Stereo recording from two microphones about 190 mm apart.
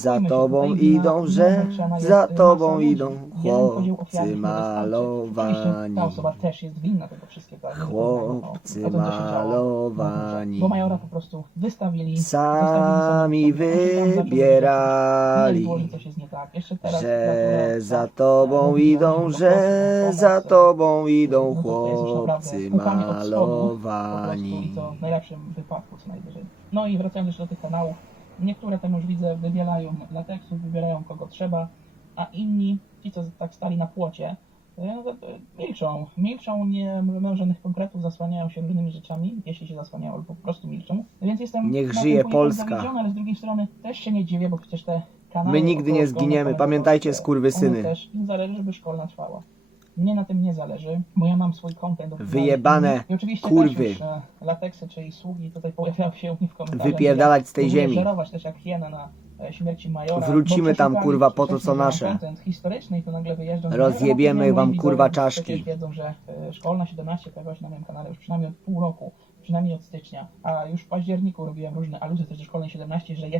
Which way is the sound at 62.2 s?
40° right (ahead or behind).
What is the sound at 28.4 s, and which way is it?
Speech, 40° right (ahead or behind).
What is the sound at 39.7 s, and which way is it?
A man's voice, 40° right (ahead or behind).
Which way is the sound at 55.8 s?
40° right (ahead or behind).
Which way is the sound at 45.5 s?
Centre (ahead or behind).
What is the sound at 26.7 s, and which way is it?
A man's voice, 30° right (ahead or behind).